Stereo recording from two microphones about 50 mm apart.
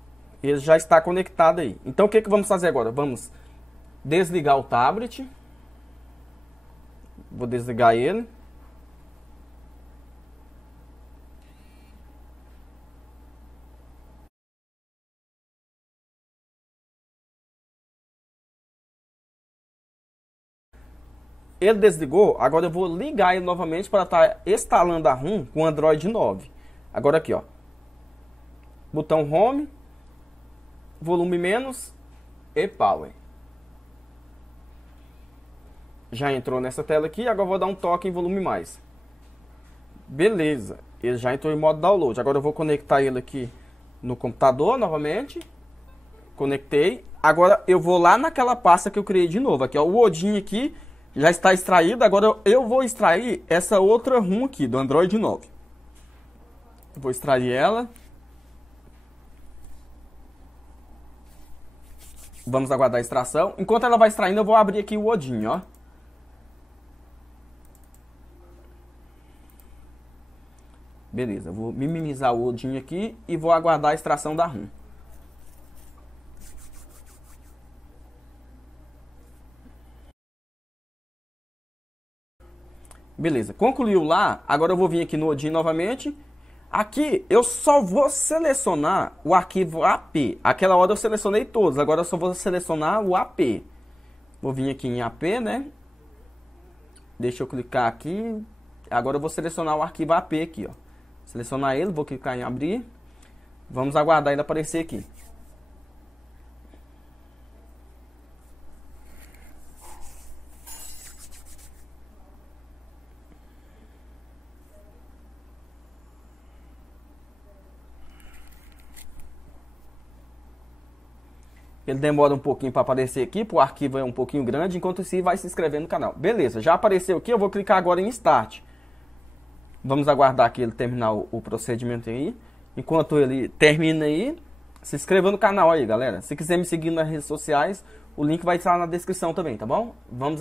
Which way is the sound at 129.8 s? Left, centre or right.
Left.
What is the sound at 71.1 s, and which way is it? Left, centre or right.
Speech, centre.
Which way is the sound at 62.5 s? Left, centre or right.
Centre.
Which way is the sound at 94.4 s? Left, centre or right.
Centre.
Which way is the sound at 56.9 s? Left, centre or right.
Centre.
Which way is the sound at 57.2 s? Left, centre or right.
Centre.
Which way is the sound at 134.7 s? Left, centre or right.
Centre.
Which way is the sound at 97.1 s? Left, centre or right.
Centre.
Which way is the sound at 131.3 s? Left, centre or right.
Centre.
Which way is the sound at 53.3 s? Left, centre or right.
Centre.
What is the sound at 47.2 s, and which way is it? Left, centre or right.
Speech, centre.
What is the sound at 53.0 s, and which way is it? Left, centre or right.
Speech, left.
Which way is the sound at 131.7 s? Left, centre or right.
Centre.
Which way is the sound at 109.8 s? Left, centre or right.
Centre.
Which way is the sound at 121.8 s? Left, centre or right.
Centre.